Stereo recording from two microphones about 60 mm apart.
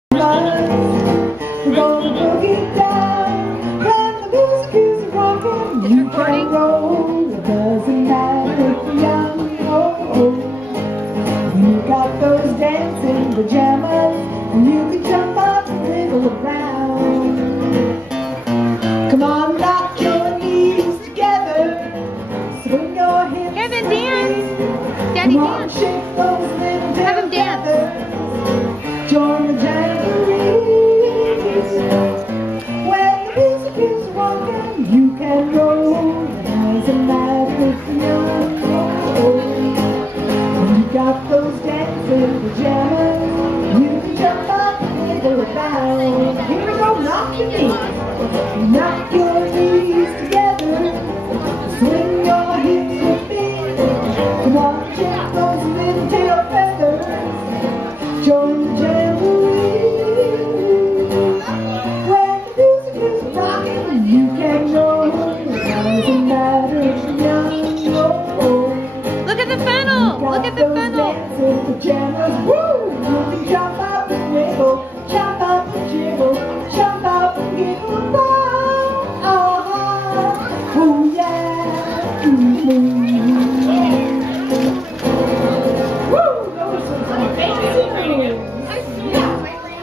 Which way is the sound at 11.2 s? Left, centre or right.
Right.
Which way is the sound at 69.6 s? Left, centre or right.
Centre.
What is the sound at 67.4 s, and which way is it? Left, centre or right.
Music, right.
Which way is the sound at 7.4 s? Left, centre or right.
Right.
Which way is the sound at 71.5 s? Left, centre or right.
Right.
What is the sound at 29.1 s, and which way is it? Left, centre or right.
Music, right.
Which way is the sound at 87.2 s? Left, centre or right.
Right.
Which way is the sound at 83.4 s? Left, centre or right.
Centre.